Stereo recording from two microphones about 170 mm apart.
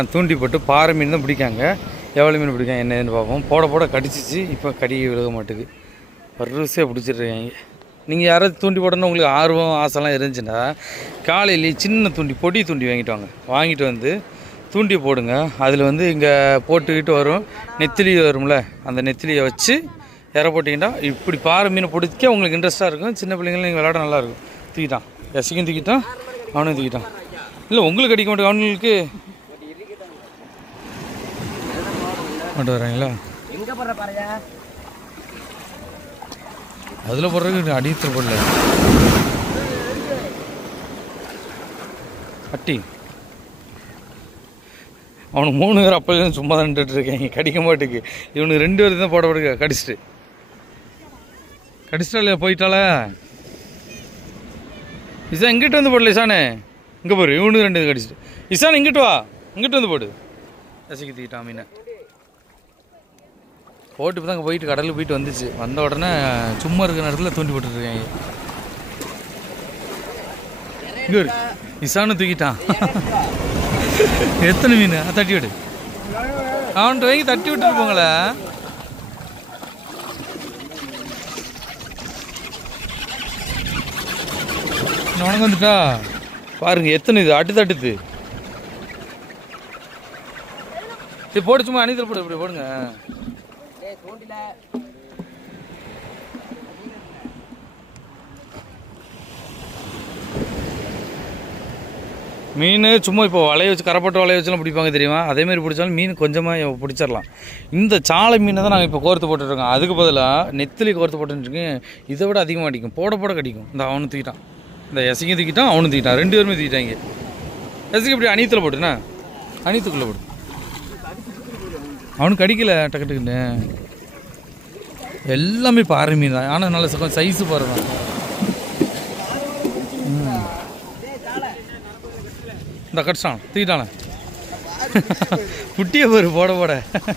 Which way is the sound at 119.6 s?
20° right (ahead or behind).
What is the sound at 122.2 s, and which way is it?
A man's voice, 10° left (ahead or behind).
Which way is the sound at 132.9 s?
Centre (ahead or behind).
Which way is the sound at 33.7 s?
15° left (ahead or behind).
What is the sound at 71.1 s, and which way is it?
Speech, 5° left (ahead or behind).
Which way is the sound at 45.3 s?
5° left (ahead or behind).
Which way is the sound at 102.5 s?
5° left (ahead or behind).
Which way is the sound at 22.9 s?
5° right (ahead or behind).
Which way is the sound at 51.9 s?
5° left (ahead or behind).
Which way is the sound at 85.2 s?
10° left (ahead or behind).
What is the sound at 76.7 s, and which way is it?
Speech, centre (ahead or behind).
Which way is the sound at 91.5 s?
10° right (ahead or behind).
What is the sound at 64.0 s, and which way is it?
A man's voice, 5° left (ahead or behind).